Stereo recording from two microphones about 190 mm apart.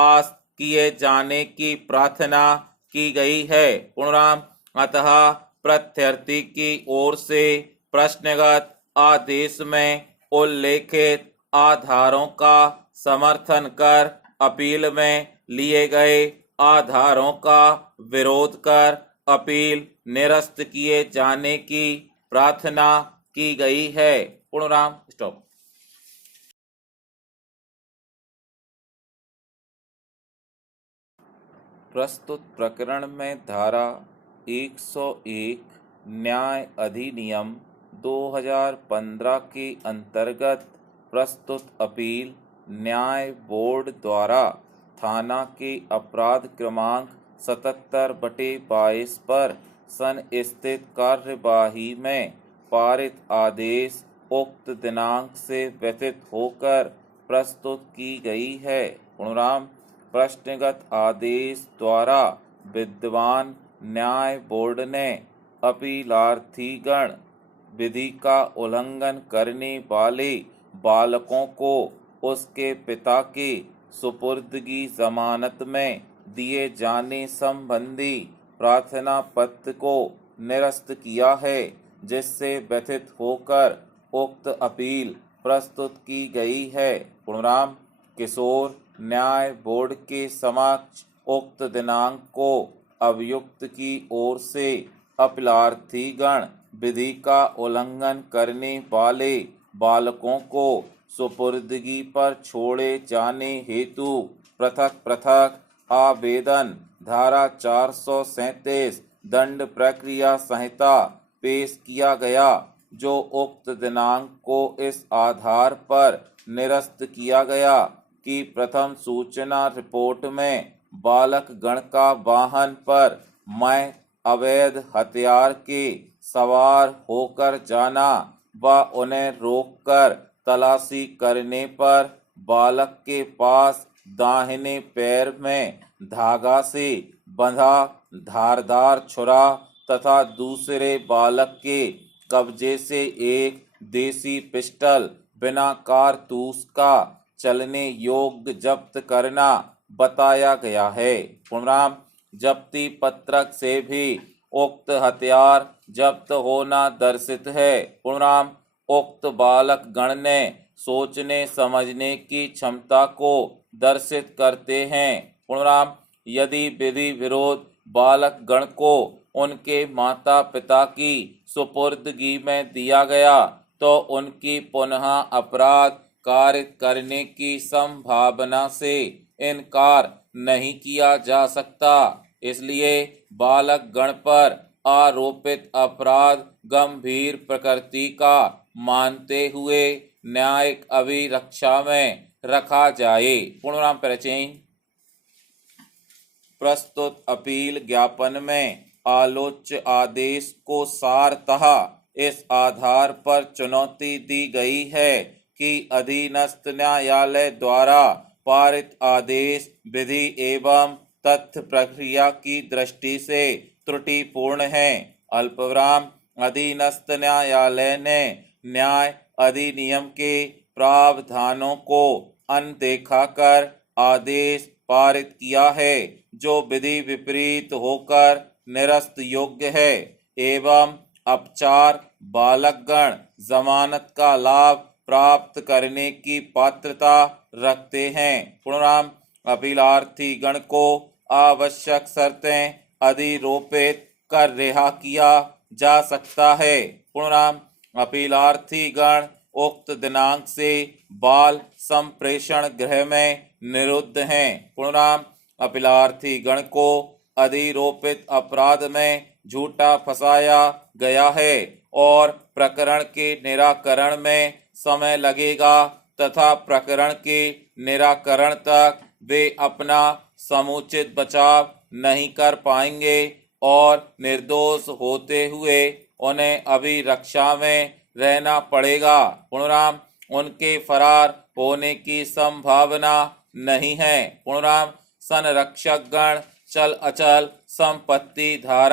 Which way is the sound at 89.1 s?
15° right (ahead or behind).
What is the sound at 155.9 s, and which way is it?
Speech, 20° right (ahead or behind).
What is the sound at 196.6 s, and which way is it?
Speech, 20° right (ahead or behind).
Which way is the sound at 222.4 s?
15° right (ahead or behind).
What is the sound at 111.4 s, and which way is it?
Speech, 15° right (ahead or behind).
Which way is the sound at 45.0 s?
10° right (ahead or behind).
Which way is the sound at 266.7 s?
20° right (ahead or behind).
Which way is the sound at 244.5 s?
15° right (ahead or behind).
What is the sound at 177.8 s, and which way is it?
Speech, 20° right (ahead or behind).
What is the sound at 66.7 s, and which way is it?
Speech, 15° right (ahead or behind).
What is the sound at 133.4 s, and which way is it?
Speech, 15° right (ahead or behind).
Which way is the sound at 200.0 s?
20° right (ahead or behind).